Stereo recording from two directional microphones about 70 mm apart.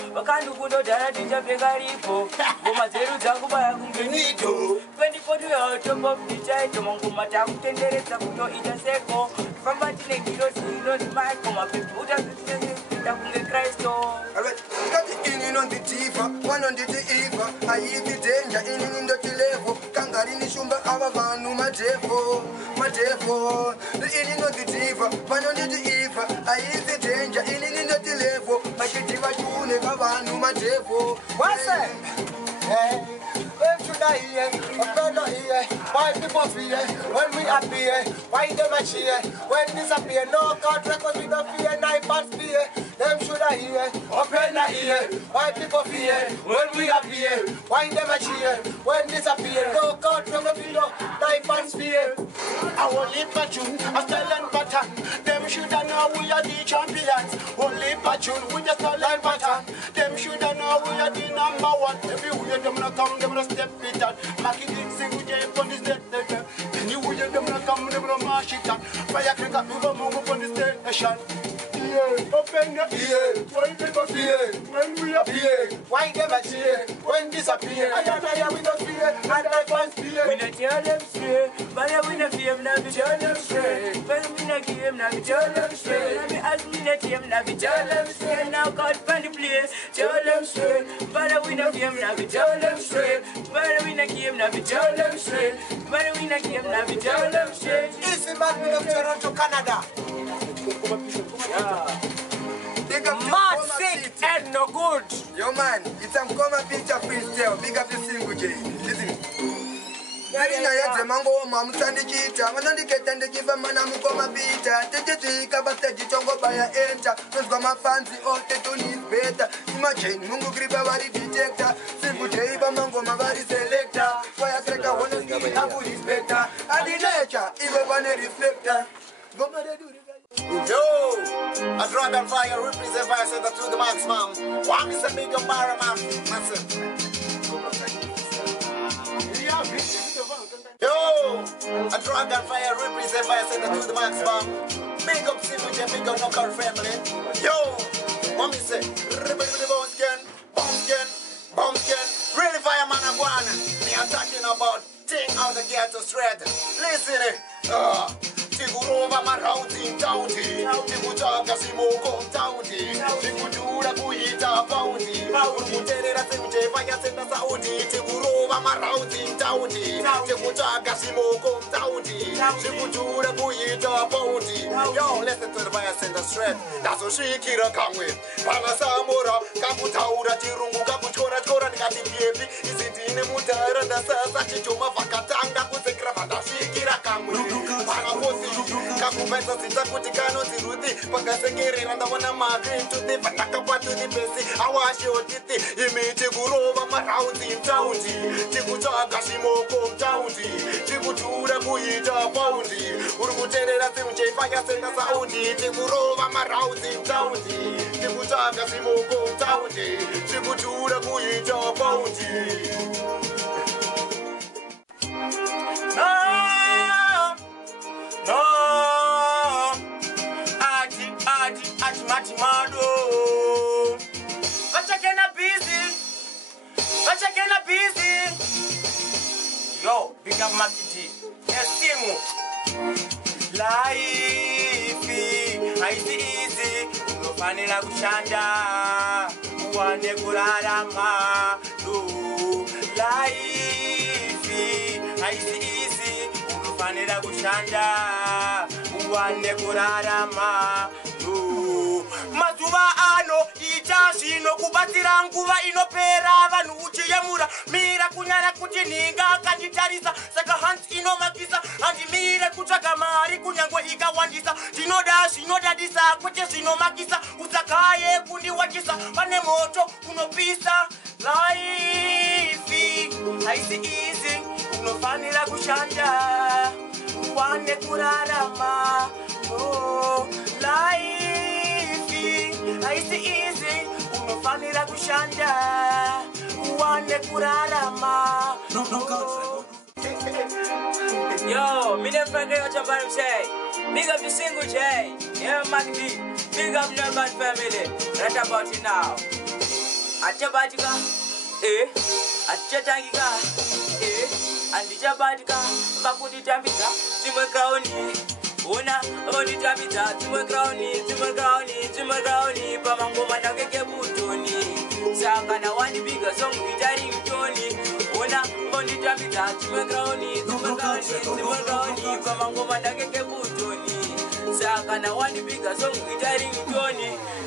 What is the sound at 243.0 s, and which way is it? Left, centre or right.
Music, centre.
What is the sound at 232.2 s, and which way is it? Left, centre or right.
Music, right.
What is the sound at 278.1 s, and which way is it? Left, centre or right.
Music, right.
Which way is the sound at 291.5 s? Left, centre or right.
Centre.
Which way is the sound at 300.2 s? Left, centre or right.
Centre.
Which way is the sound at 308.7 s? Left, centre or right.
Centre.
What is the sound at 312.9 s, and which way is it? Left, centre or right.
Music, centre.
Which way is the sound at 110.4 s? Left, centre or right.
Centre.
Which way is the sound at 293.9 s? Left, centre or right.
Centre.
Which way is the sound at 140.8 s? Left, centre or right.
Centre.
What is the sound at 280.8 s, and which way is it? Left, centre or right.
Music, centre.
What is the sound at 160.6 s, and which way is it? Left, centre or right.
Music, centre.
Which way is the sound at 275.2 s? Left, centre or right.
Centre.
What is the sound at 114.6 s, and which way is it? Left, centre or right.
Music, centre.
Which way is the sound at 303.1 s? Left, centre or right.
Centre.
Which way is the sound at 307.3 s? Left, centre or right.
Centre.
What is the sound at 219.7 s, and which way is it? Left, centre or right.
Music, right.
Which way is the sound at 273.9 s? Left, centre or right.
Centre.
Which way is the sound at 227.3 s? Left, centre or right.
Centre.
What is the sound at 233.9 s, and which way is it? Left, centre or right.
Music, centre.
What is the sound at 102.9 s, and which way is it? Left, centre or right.
Music, centre.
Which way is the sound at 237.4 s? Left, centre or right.
Centre.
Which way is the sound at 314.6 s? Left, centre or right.
Centre.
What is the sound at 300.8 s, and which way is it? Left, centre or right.
Music, centre.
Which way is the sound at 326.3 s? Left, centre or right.
Centre.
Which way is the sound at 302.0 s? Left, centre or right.
Centre.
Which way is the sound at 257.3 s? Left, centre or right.
Centre.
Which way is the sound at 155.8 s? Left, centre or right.
Centre.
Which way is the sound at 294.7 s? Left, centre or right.
Centre.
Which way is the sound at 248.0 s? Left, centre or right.
Centre.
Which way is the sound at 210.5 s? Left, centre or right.
Centre.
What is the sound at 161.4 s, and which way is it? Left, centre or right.
Music, centre.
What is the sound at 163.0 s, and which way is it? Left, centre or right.
Music, right.